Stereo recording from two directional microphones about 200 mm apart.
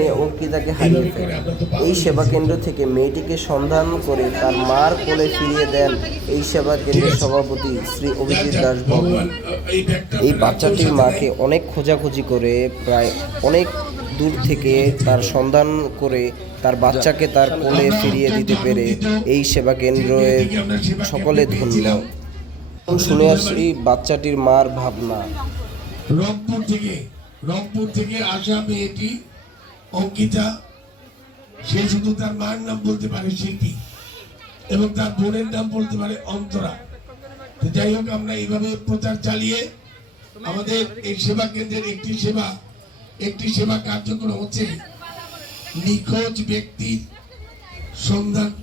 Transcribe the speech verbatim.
অঙ্কিতাকে হারিয়ে ফেলে। এই সেবাকেন্দ্র থেকে মেয়েটিকে সন্ধান করে তার মার কোলে ফিরিয়ে দেন এই সেবাকেন্দ্রের সভাপতি শ্রী অভিজিৎ দাস বর্মন। এই বাচ্চাটির মাকে অনেক খোঁজাখুঁজি করে প্রায় অনেক দূর থেকে তার সন্ধান করে তার বাচ্চাকে তার কোলে ফিরিয়ে দিতে পেরে এই সেবাকেন্দ্রের সকলে ধন্য। শুনে আসি বাচ্চাটির মার ভাবনা। রংপুর থেকে রংপুর থেকে আসা মেয়েটি অঙ্কিতা, সে শুধু তার মায়ের নাম বলতে পারে শিল্পী এবং তার বোনের নাম বলতে পারে অন্তরা। যাই হোক, আমরা এইভাবে প্রচার চালিয়ে আমাদের এই সেবা কেন্দ্রের একটি সেবা একটি সেবা কার্যক্রম হচ্ছে নিখোঁজ ব্যক্তির সন্ধান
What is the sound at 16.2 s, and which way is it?
A man's voice, 40° right (ahead or behind).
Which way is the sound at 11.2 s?
35° right (ahead or behind).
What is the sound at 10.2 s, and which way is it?
Speech, 25° right (ahead or behind).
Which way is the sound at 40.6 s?
15° right (ahead or behind).